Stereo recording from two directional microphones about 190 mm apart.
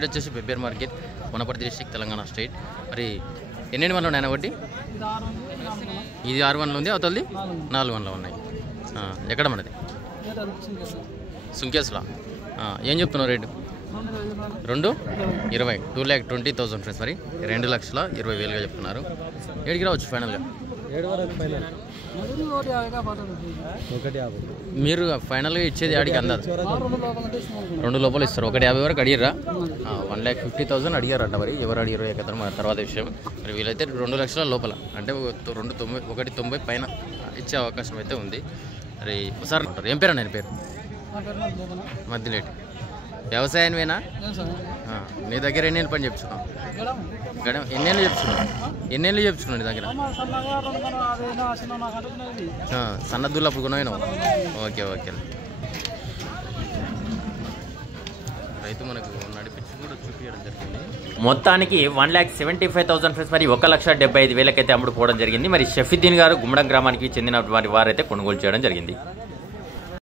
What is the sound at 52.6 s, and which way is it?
Speech, 10° left (ahead or behind).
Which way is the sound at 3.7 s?
Centre (ahead or behind).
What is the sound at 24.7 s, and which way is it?
Speech, 5° left (ahead or behind).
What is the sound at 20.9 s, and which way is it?
Speech, 55° right (ahead or behind).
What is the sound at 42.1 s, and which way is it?
Speech, 10° left (ahead or behind).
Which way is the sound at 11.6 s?
Centre (ahead or behind).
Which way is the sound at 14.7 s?
Centre (ahead or behind).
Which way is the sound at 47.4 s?
10° left (ahead or behind).